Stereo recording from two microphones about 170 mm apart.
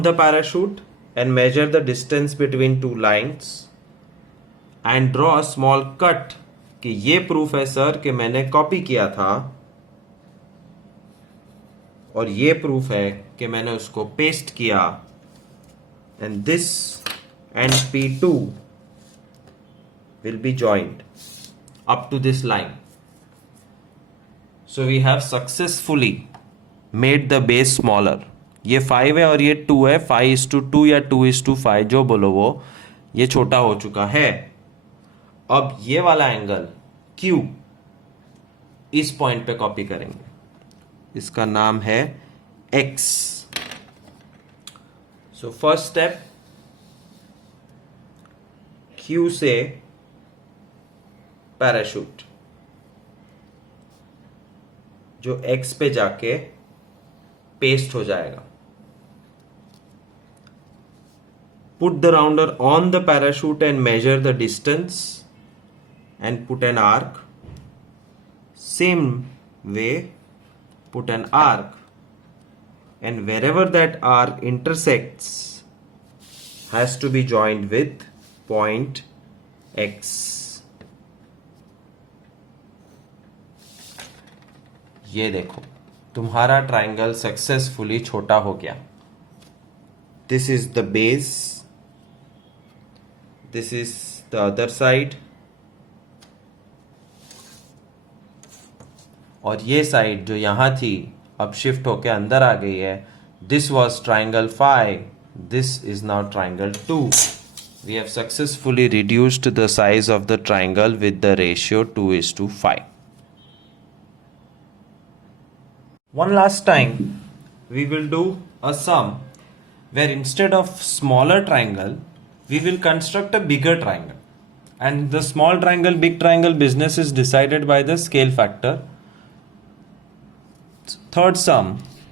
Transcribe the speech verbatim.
the parachute and measure the distance between two lines and draw a small cut कि ये proof है sir कि मैंने copy किया था और ये प्रूफ है कि मैंने उसको पेस्ट किया, and this and P two will be joined up to this line. So we have successfully made the base smaller. ये फाइव है और ये टू है, फाइव इज टू टू या टू इज टू फाइव जो बोलो वो, ये छोटा हो चुका है। अब ये वाला एंगल Q इस पॉइंट पे कॉपी करेंगे, इसका नाम है X। So first step, Q से पैराशूट जो X पे जाके पेस्ट हो जाएगा। Put the rounder on the parachute and measure the distance and put an arc. Same way, put an arc, and wherever that arc intersects has to be joined with point X. ये देखो तुम्हारा triangle successfully छोटा हो गया। This is the base, this is the other side और ये side जो यहां थी अब शिफ्ट होके अंदर आ गई है। This was triangle five, this is now triangle to. We have successfully reduced the size of the triangle with the ratio two is to five. One last time we will do a sum where instead of smaller triangle we will construct a bigger triangle, and the small triangle big triangle business is decided by the scale factor. Third sum,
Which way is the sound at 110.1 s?
55° right (ahead or behind).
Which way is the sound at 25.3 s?
40° right (ahead or behind).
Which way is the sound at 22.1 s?
45° right (ahead or behind).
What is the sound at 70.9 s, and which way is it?
Speech, 45° right (ahead or behind).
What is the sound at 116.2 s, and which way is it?
Speech, 15° right (ahead or behind).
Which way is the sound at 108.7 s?
60° right (ahead or behind).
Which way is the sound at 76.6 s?
30° right (ahead or behind).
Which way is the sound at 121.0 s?
50° right (ahead or behind).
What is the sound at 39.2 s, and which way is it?
Speech, 30° right (ahead or behind).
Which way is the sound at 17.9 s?
25° right (ahead or behind).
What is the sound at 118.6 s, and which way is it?
A man's voice, 35° right (ahead or behind).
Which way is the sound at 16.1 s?
25° right (ahead or behind).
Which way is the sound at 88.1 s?
25° right (ahead or behind).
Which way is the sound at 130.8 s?
55° right (ahead or behind).